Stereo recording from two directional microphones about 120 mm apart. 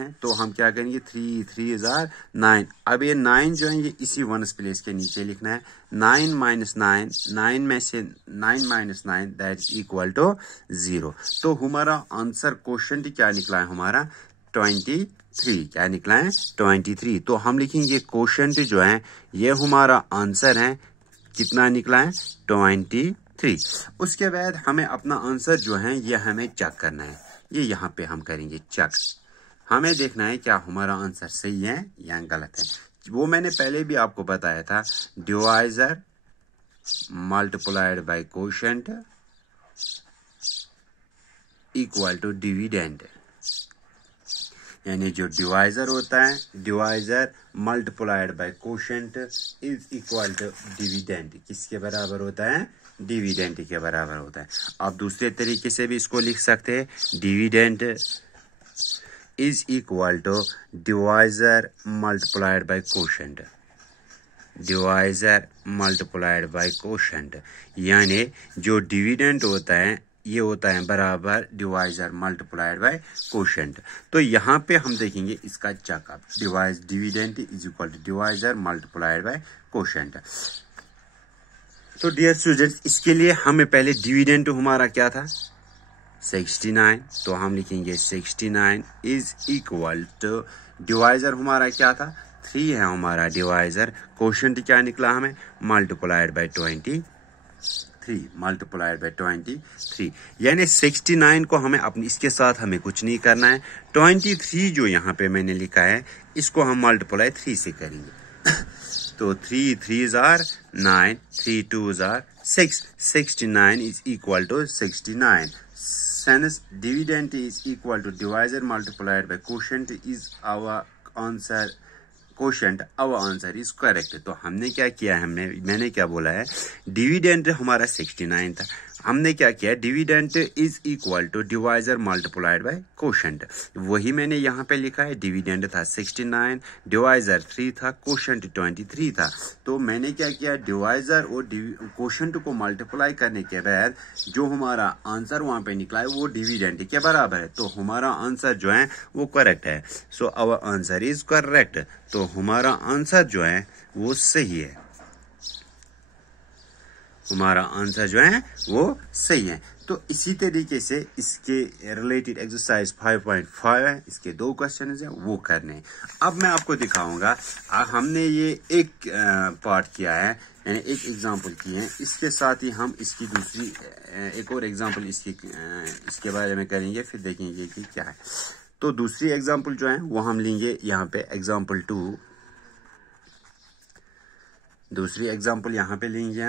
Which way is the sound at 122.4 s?
35° left (ahead or behind).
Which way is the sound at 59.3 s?
60° left (ahead or behind).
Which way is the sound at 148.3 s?
60° left (ahead or behind).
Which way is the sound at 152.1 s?
90° left.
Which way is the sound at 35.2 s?
30° left (ahead or behind).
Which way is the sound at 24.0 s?
45° left (ahead or behind).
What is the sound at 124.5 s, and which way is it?
Speech, 80° left.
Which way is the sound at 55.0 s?
55° left (ahead or behind).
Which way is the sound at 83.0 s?
60° left (ahead or behind).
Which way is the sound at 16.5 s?
50° left (ahead or behind).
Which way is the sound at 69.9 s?
85° left.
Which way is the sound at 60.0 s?
35° left (ahead or behind).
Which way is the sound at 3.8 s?
40° left (ahead or behind).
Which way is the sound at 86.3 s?
55° left (ahead or behind).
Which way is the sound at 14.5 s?
25° left (ahead or behind).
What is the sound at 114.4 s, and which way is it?
Speech, 40° left (ahead or behind).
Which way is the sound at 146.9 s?
25° left (ahead or behind).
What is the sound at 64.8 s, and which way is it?
Speech, 75° left (ahead or behind).